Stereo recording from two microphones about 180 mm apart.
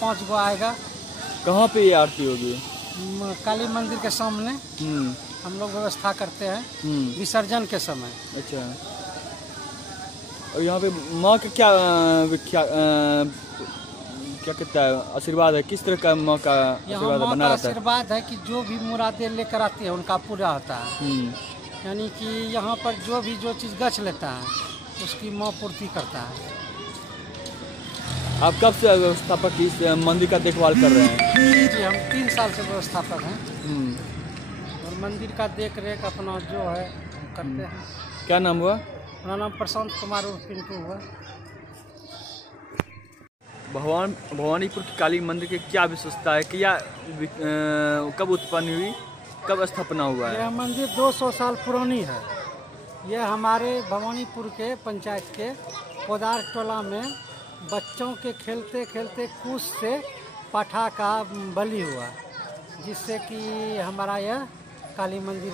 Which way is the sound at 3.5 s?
Centre (ahead or behind).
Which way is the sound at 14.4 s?
35° left (ahead or behind).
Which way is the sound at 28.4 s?
35° left (ahead or behind).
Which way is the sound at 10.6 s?
35° left (ahead or behind).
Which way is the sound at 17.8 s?
5° left (ahead or behind).